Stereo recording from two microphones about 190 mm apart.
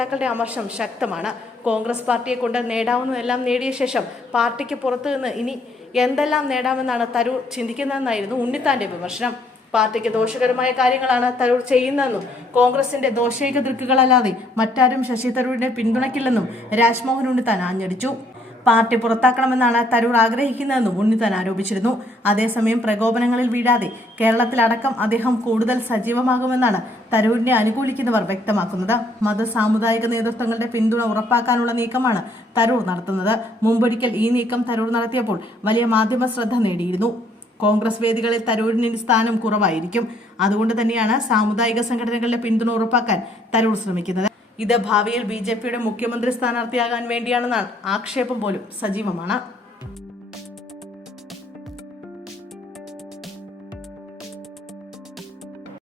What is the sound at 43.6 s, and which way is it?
A man's voice, 5° right (ahead or behind).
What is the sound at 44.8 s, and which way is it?
A woman's voice, 5° right (ahead or behind).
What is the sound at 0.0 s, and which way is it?
A woman's voice, 5° right (ahead or behind).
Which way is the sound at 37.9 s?
30° left (ahead or behind).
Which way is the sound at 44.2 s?
5° right (ahead or behind).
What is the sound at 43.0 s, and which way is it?
A woman's voice, 35° left (ahead or behind).